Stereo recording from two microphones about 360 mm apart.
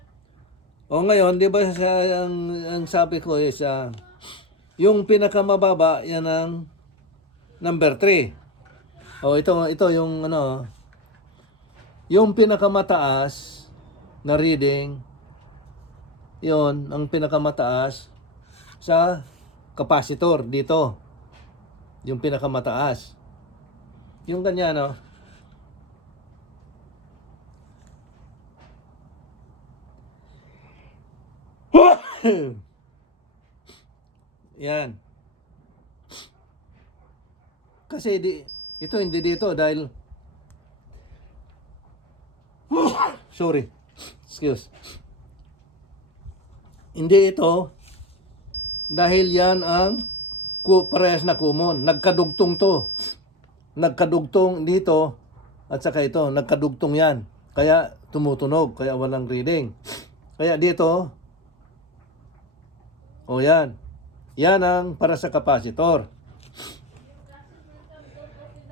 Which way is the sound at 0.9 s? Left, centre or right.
Centre.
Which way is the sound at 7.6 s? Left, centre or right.
Centre.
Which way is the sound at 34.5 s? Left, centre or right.
Centre.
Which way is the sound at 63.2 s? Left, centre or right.
Centre.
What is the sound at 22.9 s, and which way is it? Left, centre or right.
Speech, centre.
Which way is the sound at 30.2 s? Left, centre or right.
Centre.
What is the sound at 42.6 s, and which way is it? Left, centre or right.
Gasp, centre.